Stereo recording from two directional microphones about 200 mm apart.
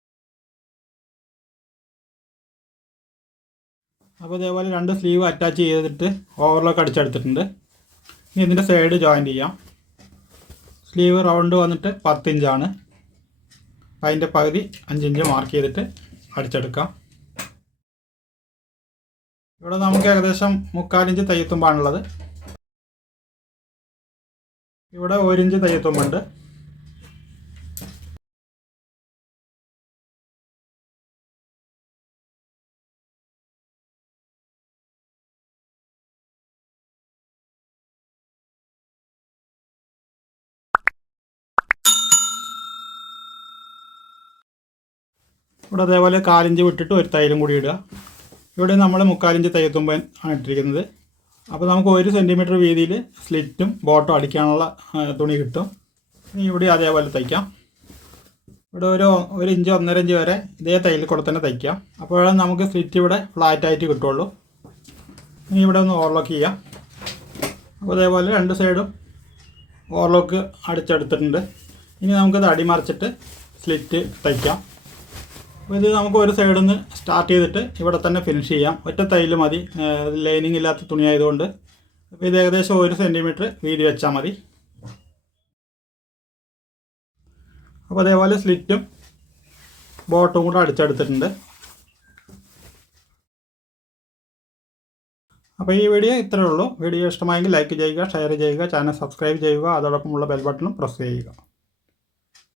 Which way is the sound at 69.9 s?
25° left (ahead or behind).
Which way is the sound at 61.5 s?
30° left (ahead or behind).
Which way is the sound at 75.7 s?
25° left (ahead or behind).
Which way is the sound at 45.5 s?
25° left (ahead or behind).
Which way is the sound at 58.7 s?
30° left (ahead or behind).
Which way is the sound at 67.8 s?
25° left (ahead or behind).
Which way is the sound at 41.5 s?
Centre (ahead or behind).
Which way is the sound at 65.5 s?
25° left (ahead or behind).